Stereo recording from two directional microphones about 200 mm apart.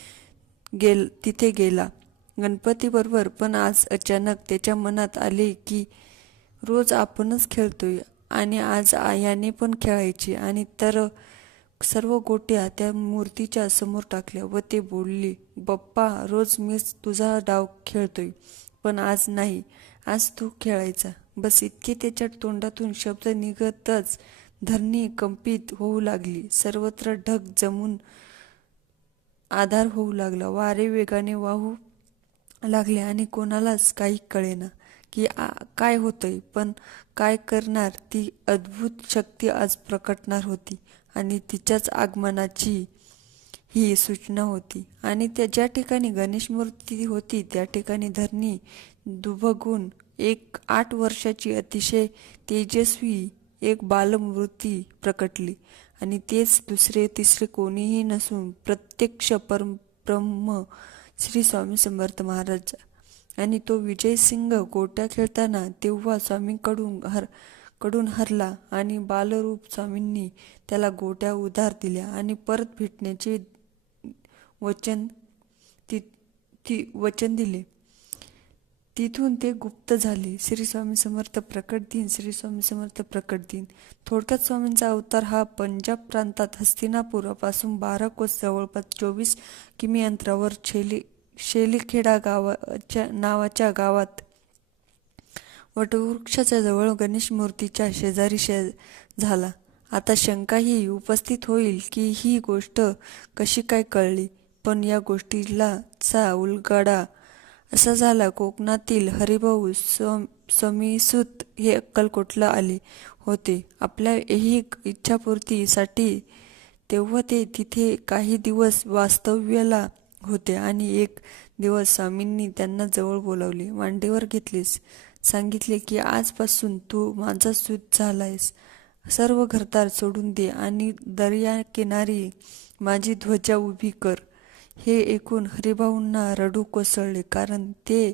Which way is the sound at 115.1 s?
50° right (ahead or behind).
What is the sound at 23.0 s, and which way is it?
Speech, 50° right (ahead or behind).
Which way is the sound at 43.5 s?
50° right (ahead or behind).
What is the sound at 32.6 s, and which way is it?
Speech, 55° right (ahead or behind).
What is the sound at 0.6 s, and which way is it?
A woman's voice, 55° right (ahead or behind).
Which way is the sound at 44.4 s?
50° right (ahead or behind).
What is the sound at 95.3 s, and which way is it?
A woman's voice, 50° right (ahead or behind).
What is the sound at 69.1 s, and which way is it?
A woman's voice, 50° right (ahead or behind).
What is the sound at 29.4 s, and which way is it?
Speech, 55° right (ahead or behind).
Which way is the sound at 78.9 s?
45° right (ahead or behind).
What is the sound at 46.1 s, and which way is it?
A woman's voice, 50° right (ahead or behind).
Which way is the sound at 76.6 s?
45° right (ahead or behind).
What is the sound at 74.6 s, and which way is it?
A woman's voice, 45° right (ahead or behind).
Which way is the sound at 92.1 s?
50° right (ahead or behind).